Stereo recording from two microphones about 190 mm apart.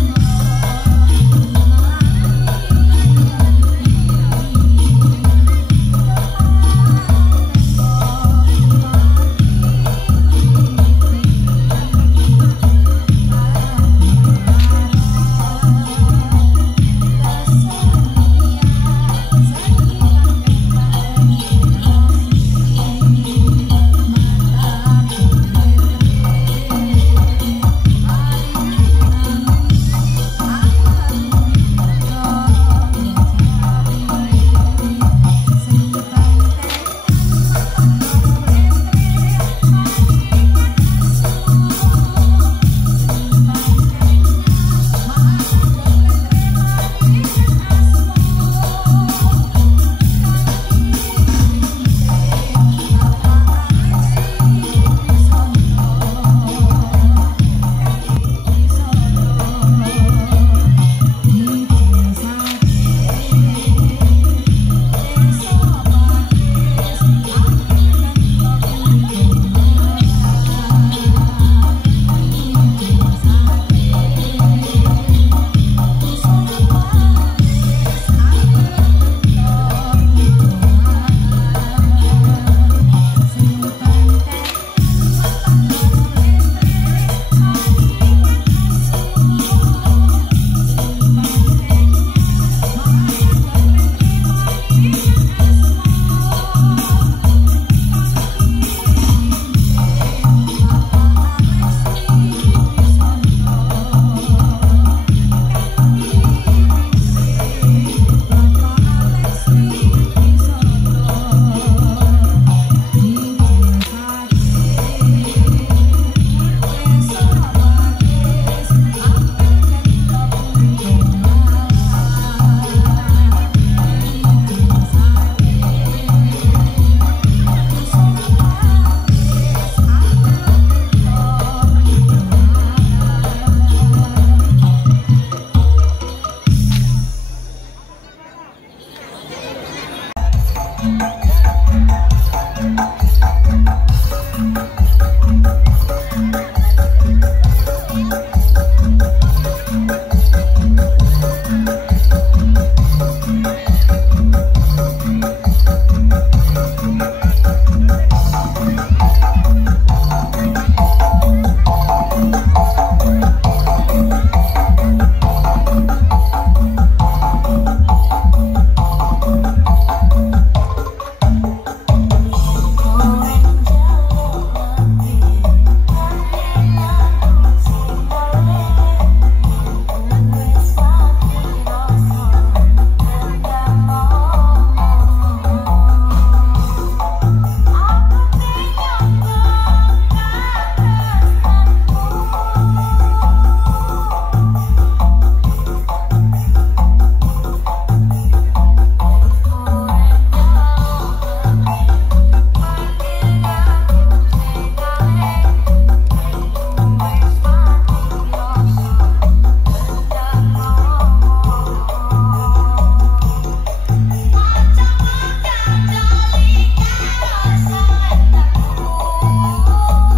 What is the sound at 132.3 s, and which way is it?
Music, 30° right (ahead or behind).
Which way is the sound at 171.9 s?
20° left (ahead or behind).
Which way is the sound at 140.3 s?
55° right (ahead or behind).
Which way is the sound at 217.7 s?
25° left (ahead or behind).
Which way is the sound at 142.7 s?
25° right (ahead or behind).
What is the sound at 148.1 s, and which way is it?
Music, 20° right (ahead or behind).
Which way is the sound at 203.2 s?
Centre (ahead or behind).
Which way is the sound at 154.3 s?
20° right (ahead or behind).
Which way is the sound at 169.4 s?
5° left (ahead or behind).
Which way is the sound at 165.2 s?
Centre (ahead or behind).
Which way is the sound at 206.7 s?
Centre (ahead or behind).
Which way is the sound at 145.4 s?
15° right (ahead or behind).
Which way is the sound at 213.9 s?
45° left (ahead or behind).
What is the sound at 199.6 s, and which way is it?
Music, 10° left (ahead or behind).